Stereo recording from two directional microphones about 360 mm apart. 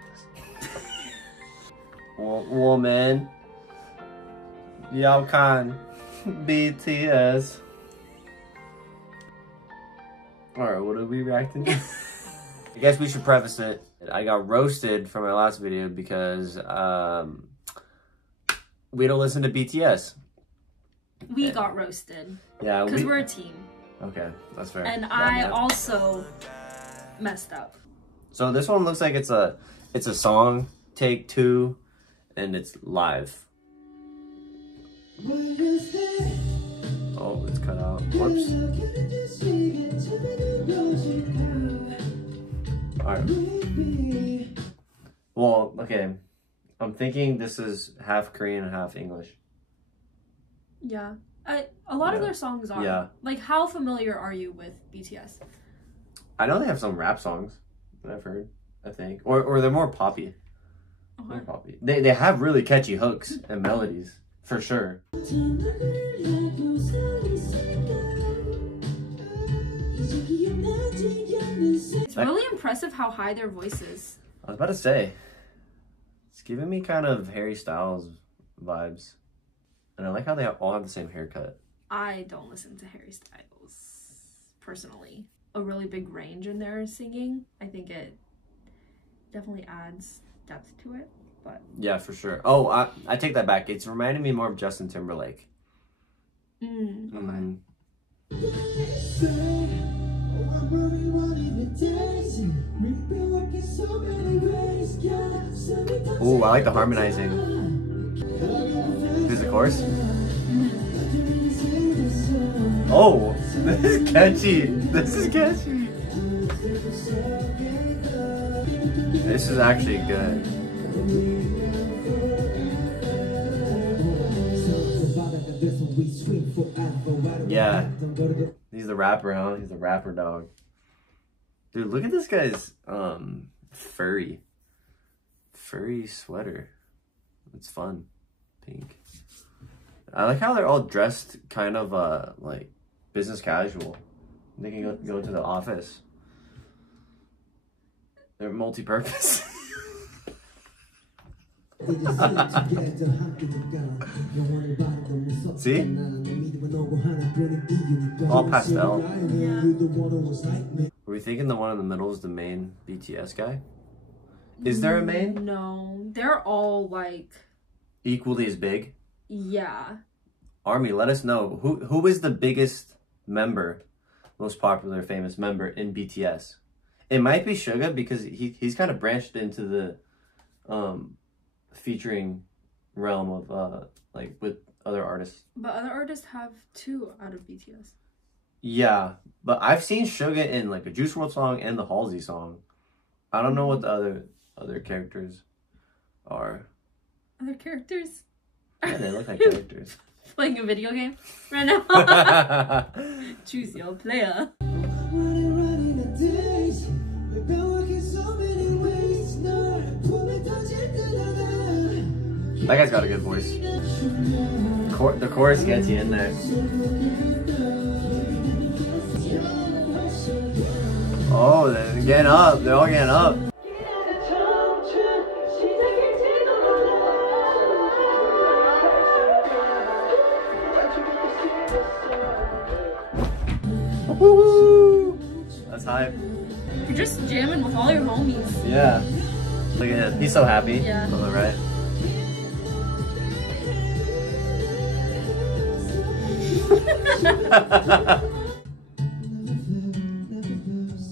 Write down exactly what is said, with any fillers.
我我们要看 B T S. Alright, what are we reacting to? I guess we should preface it. I got roasted from my last video because um, we don't listen to B T S. We yeah. got roasted. Yeah, because we... we're a team. Okay, that's fair. And yeah, I yeah. also messed up. So this one looks like it's a it's a song, take two, and it's live. Oh, it's cut out. Whoops. Alright. Well, okay. I'm thinking this is half Korean and half English. Yeah. I, a lot yeah. of their songs are. Yeah. Like, how familiar are you with B T S? I know they have some rap songs that I've heard, I think. Or or they're more poppy. Okay. More poppy. They, they have really catchy hooks and melodies, for sure. It's really impressive how high their voice is. I was about to say, it's giving me kind of Harry Styles vibes. And I like how they all have the same haircut. I don't listen to Harry Styles, personally. A really big range in their singing. I think it definitely adds depth to it. But yeah, for sure. Oh, I, I take that back. It's reminding me more of Justin Timberlake. Mm, okay. Mm. Ooh, I like the harmonizing. This is the chorus. Oh, this is catchy. This is catchy. This is actually good. Yeah. He's the rapper, huh? He's the rapper dog. Dude, look at this guy's um furry. Furry sweater. It's fun. Pink. I like how they're all dressed kind of uh like business casual. They can go, go into the office. They're multi-purpose. See? All pastel. Yeah. Were we thinking the one in the middle is the main B T S guy? Is there a main? No. They're all like... equally as big? Yeah. Army, let us know. Who Who is the biggest member, most popular, famous member in B T S? It might be Suga because he he's kind of branched into the um featuring realm of uh like with other artists. But other artists have two out of B T S. Yeah, but I've seen Suga in like a Juice world song and the Halsey song. I don't know what the other other characters are. Other characters? Yeah, they look like characters. Playing a video game right now. Choose your player. That guy's got a good voice. Cor the chorus gets you in there. Oh, they're getting up. They're all getting up. Woo! That's hype. You're just jamming with all your homies. Yeah. Look at him. He's so happy. Yeah. On the right.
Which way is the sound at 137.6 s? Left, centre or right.
Centre.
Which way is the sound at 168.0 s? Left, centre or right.
Centre.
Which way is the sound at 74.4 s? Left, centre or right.
Centre.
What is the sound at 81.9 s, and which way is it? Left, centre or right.
A woman's voice, centre.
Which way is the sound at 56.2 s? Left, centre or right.
Centre.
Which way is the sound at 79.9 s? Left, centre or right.
Centre.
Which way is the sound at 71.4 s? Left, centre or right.
Centre.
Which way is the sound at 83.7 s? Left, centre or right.
Centre.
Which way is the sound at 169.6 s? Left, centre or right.
Right.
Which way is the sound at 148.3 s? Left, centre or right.
Centre.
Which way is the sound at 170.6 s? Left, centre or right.
Centre.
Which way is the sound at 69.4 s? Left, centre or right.
Centre.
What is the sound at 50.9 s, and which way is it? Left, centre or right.
A woman's voice, centre.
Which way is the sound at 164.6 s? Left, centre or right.
Centre.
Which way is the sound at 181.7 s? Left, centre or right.
Centre.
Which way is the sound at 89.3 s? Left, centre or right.
Right.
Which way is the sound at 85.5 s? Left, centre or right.
Right.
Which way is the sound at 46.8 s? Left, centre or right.
Centre.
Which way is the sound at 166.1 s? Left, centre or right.
Right.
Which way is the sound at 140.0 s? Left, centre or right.
Centre.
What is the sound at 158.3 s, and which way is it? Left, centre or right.
Speech, centre.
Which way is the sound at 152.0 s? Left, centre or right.
Centre.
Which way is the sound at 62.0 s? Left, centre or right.
Centre.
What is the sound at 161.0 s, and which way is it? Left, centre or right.
Speech, centre.